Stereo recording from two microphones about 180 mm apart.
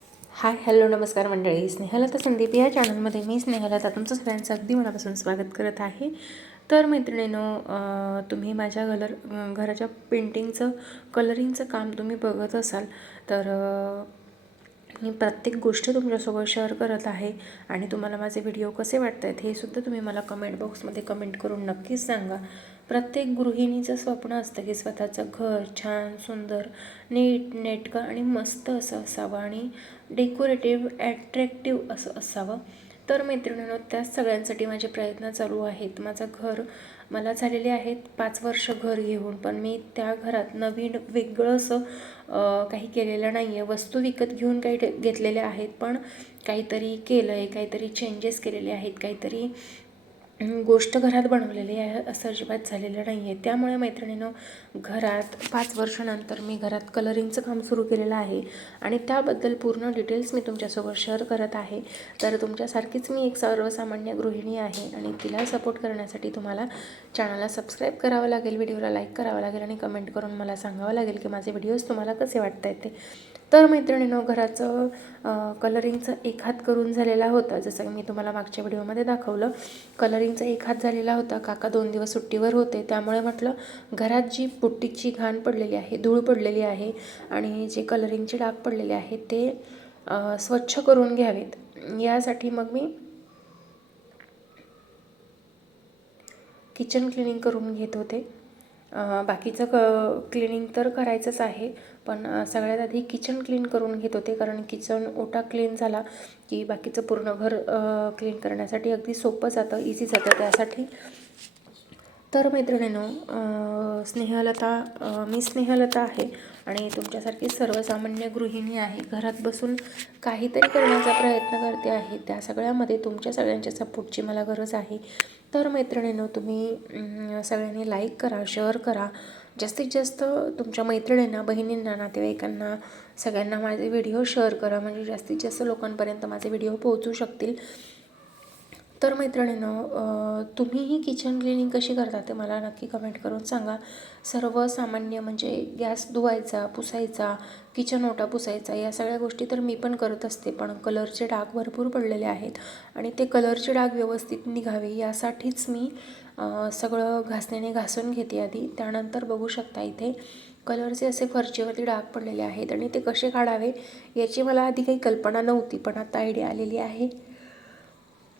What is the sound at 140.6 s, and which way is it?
Speech, centre (ahead or behind).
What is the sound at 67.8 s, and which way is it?
A woman's voice, 20° left (ahead or behind).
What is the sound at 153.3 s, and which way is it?
A woman's voice, centre (ahead or behind).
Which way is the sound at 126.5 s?
Centre (ahead or behind).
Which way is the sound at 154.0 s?
20° left (ahead or behind).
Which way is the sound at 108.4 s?
10° left (ahead or behind).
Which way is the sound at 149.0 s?
25° left (ahead or behind).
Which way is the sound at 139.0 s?
Centre (ahead or behind).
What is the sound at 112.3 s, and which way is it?
Speech, 25° left (ahead or behind).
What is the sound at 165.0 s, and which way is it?
A woman's voice, 20° left (ahead or behind).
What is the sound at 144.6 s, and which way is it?
Speech, 25° left (ahead or behind).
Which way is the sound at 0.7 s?
25° left (ahead or behind).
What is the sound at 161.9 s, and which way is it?
A woman's voice, 20° left (ahead or behind).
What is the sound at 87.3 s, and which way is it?
A woman's voice, 15° left (ahead or behind).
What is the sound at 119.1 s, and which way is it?
Speech, centre (ahead or behind).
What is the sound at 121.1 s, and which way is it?
Speech, 25° left (ahead or behind).